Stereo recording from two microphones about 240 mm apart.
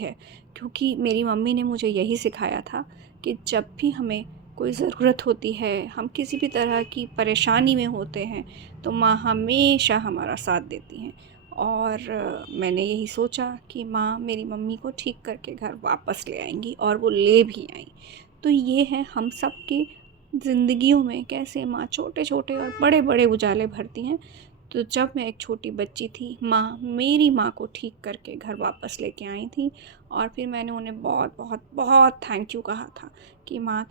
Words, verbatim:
है, क्योंकि मेरी मम्मी ने मुझे यही सिखाया था कि जब भी हमें कोई ज़रूरत होती है, हम किसी भी तरह की परेशानी में होते हैं, तो माँ हमेशा हमारा साथ देती हैं। और मैंने यही सोचा कि माँ मेरी मम्मी को ठीक करके घर वापस ले आएंगी, और वो ले भी आई। तो ये है हम सब के ज़िंदगियों में कैसे माँ छोटे छोटे और बड़े बड़े उजाले भरती हैं। तो जब मैं एक छोटी बच्ची थी, माँ मेरी माँ को ठीक करके घर वापस लेके आई थी, और फिर मैंने उन्हें बहुत बहुत बहुत थैंक यू कहा था कि माँ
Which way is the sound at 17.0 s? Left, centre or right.
Right.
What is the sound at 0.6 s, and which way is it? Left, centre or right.
Speech, right.